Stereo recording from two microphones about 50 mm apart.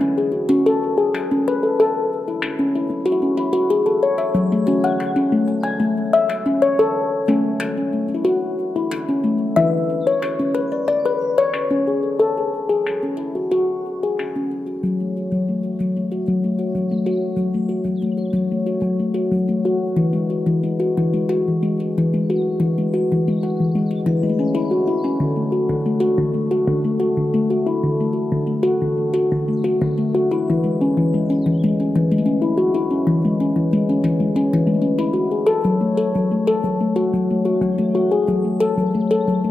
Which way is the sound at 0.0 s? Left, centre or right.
Centre.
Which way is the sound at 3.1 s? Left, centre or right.
Centre.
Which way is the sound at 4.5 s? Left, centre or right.
Centre.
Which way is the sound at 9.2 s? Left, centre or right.
Centre.